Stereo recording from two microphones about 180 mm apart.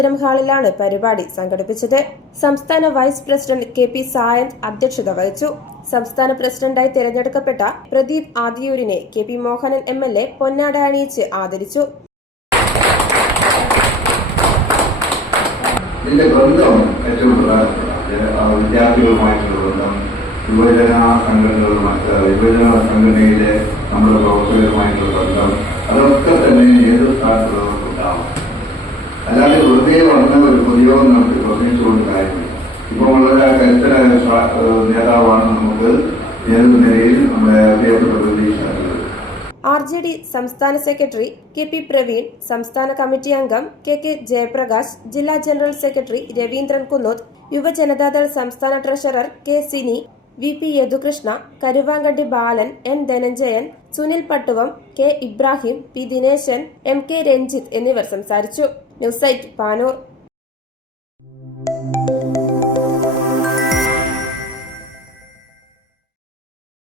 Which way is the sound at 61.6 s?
15° left (ahead or behind).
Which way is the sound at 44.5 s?
25° left (ahead or behind).